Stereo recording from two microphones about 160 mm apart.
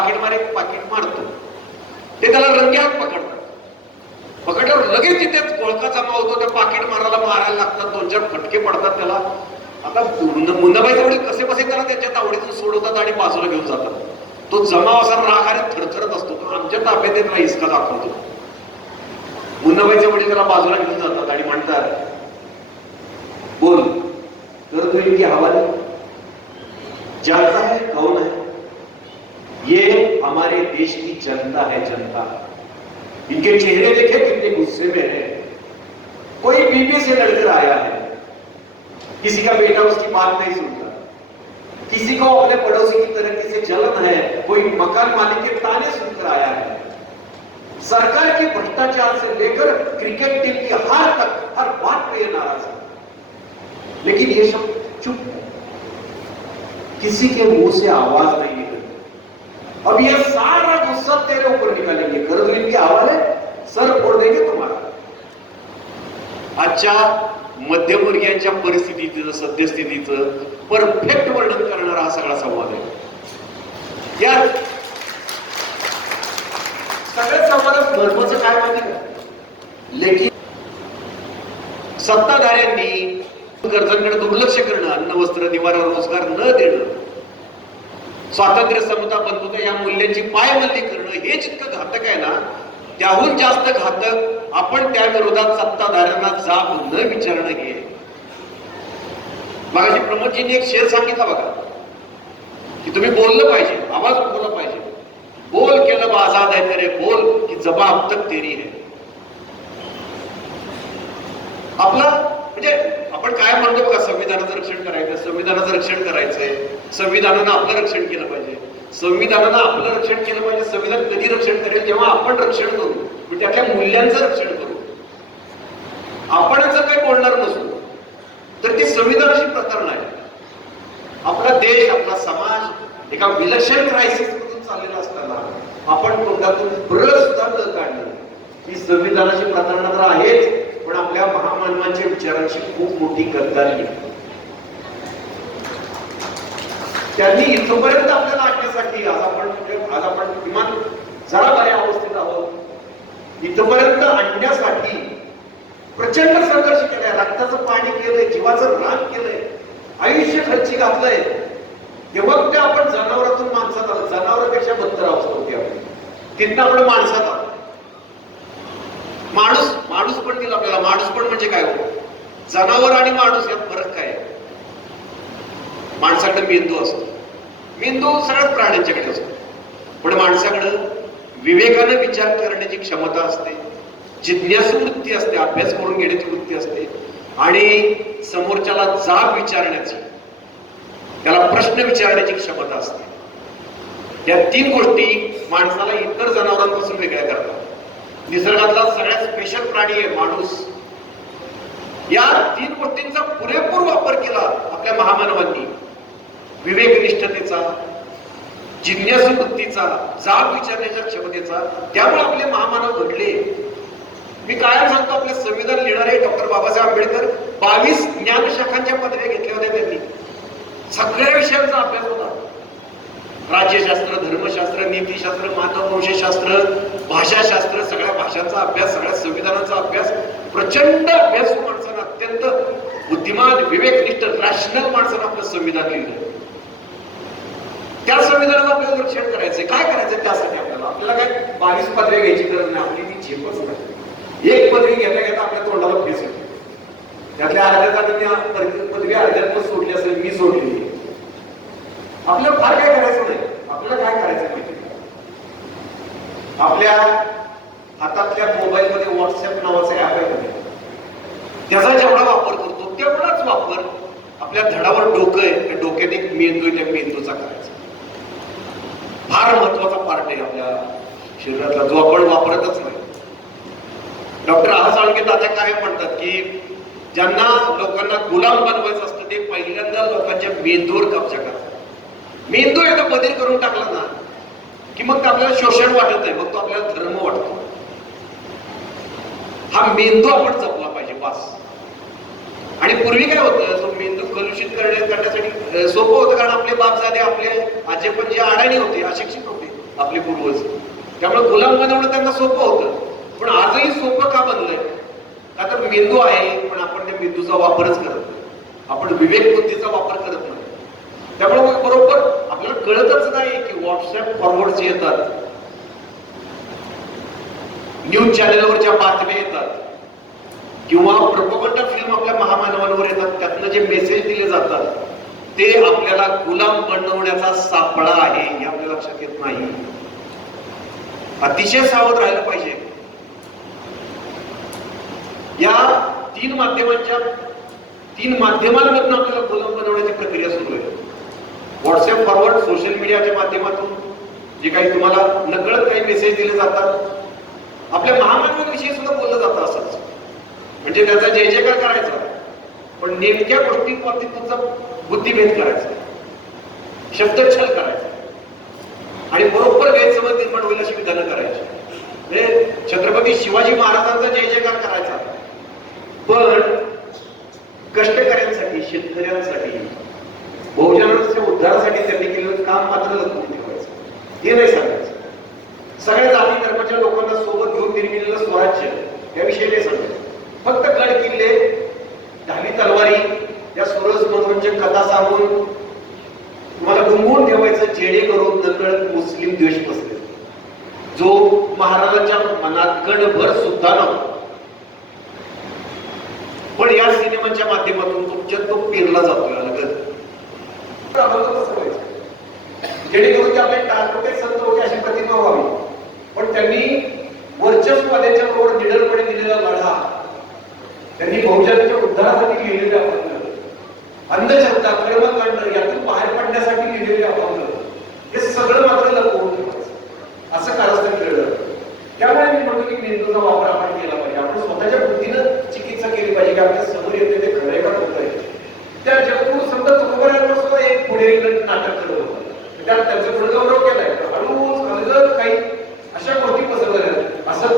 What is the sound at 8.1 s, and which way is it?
A man's voice, 55° right (ahead or behind).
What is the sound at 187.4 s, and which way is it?
A man's voice, 65° right (ahead or behind).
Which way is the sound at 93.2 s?
55° right (ahead or behind).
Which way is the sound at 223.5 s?
65° right (ahead or behind).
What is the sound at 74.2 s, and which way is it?
A man's voice, 55° right (ahead or behind).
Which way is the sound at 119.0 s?
55° right (ahead or behind).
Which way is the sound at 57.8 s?
45° right (ahead or behind).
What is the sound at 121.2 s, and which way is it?
A man's voice, 30° right (ahead or behind).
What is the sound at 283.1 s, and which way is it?
A man's voice, 60° right (ahead or behind).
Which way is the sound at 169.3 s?
60° right (ahead or behind).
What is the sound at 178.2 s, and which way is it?
A man's voice, 60° right (ahead or behind).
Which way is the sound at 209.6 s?
65° right (ahead or behind).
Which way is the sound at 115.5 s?
60° right (ahead or behind).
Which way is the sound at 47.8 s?
45° right (ahead or behind).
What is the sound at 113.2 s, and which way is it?
A man's voice, 60° right (ahead or behind).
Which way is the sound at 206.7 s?
65° right (ahead or behind).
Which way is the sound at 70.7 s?
55° right (ahead or behind).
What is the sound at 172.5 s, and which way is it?
A man's voice, 65° right (ahead or behind).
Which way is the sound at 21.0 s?
25° right (ahead or behind).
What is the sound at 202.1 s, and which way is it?
A man's voice, 65° right (ahead or behind).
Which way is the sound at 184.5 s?
65° right (ahead or behind).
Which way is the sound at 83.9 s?
55° right (ahead or behind).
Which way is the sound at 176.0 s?
60° right (ahead or behind).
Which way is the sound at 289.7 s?
60° right (ahead or behind).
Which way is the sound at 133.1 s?
25° right (ahead or behind).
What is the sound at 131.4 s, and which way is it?
A man's voice, 30° right (ahead or behind).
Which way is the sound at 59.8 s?
45° right (ahead or behind).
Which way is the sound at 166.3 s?
45° right (ahead or behind).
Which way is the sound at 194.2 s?
65° right (ahead or behind).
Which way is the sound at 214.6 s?
65° right (ahead or behind).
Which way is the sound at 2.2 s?
55° right (ahead or behind).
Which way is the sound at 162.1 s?
50° right (ahead or behind).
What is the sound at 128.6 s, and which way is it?
A man's voice, 30° right (ahead or behind).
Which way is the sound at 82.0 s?
55° right (ahead or behind).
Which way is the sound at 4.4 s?
60° right (ahead or behind).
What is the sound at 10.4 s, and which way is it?
A man's voice, 55° right (ahead or behind).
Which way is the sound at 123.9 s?
30° right (ahead or behind).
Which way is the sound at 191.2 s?
65° right (ahead or behind).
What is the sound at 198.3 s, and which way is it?
A man's voice, 65° right (ahead or behind).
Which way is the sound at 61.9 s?
45° right (ahead or behind).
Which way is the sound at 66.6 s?
55° right (ahead or behind).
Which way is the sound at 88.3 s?
55° right (ahead or behind).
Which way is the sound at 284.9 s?
60° right (ahead or behind).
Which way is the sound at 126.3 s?
30° right (ahead or behind).